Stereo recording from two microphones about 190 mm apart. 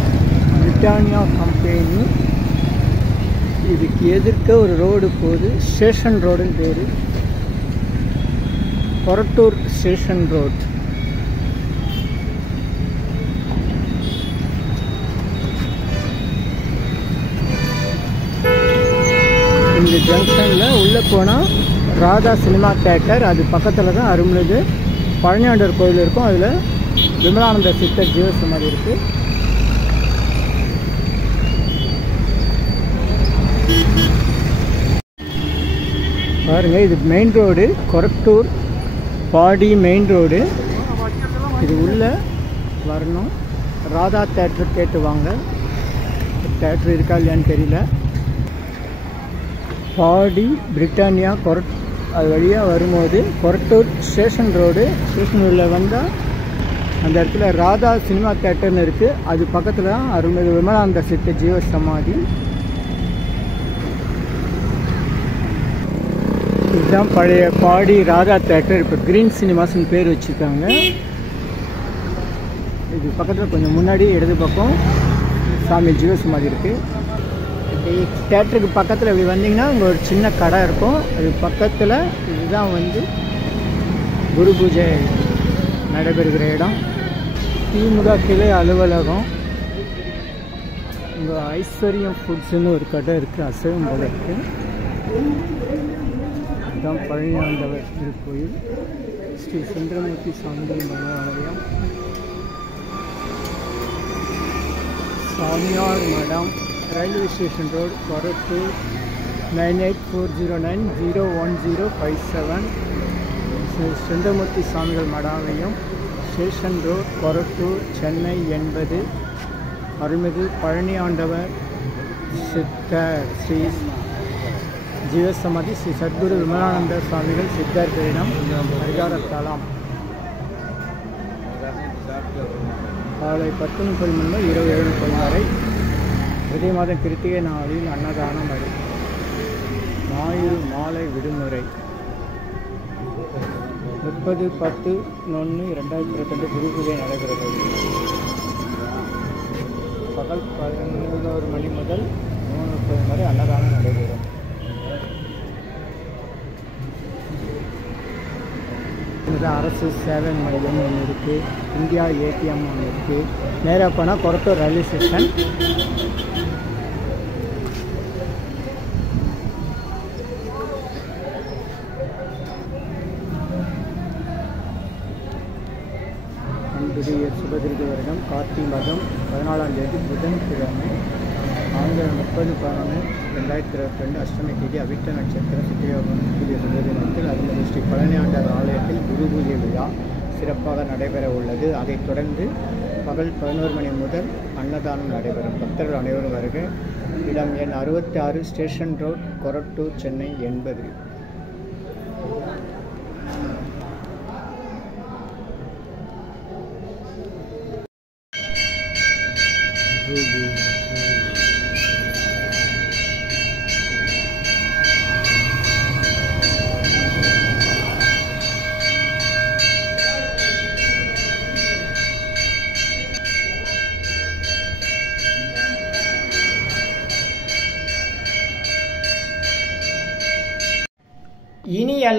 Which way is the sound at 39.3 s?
5° left (ahead or behind).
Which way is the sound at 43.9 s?
5° left (ahead or behind).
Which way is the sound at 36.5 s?
10° left (ahead or behind).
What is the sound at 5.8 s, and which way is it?
Speech, 10° left (ahead or behind).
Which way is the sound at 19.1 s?
40° right (ahead or behind).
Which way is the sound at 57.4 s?
Centre (ahead or behind).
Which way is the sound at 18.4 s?
55° right (ahead or behind).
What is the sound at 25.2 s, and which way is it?
Speech, 10° left (ahead or behind).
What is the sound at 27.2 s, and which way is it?
Speech, 15° left (ahead or behind).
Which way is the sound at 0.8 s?
15° left (ahead or behind).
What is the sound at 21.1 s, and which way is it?
Speech, 15° left (ahead or behind).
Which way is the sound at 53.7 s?
15° left (ahead or behind).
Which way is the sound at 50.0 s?
15° left (ahead or behind).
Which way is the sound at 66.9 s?
5° left (ahead or behind).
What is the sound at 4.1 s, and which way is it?
Speech, centre (ahead or behind).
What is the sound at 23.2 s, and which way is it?
Speech, 15° left (ahead or behind).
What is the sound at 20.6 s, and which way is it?
Speech, centre (ahead or behind).